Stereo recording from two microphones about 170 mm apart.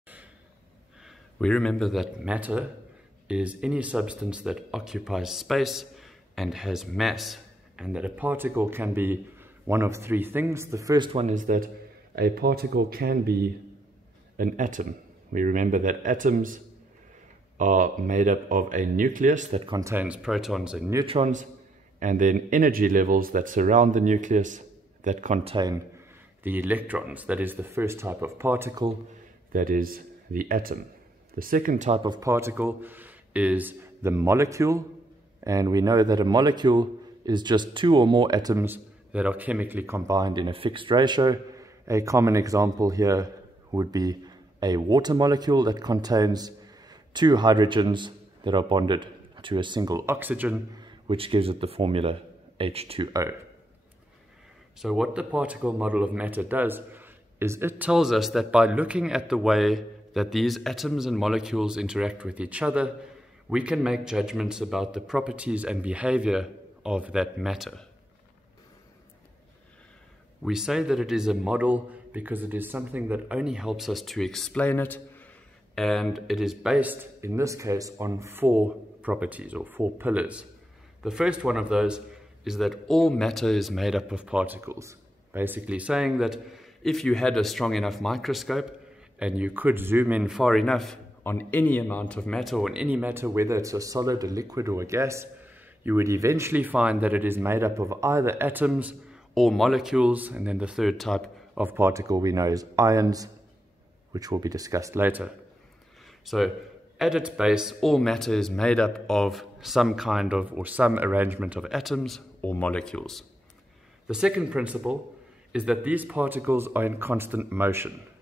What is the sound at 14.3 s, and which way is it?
A man's voice, 55° right (ahead or behind).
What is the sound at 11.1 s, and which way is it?
Speech, 35° right (ahead or behind).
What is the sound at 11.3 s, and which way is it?
Speech, 55° right (ahead or behind).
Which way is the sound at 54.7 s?
Centre (ahead or behind).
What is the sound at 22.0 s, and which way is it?
Speech, 50° right (ahead or behind).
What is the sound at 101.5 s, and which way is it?
Speech, 15° right (ahead or behind).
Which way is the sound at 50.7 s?
30° right (ahead or behind).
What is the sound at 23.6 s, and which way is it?
Speech, 45° right (ahead or behind).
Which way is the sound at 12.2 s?
65° right (ahead or behind).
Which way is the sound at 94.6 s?
15° right (ahead or behind).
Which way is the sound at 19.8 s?
10° right (ahead or behind).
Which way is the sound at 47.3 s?
25° right (ahead or behind).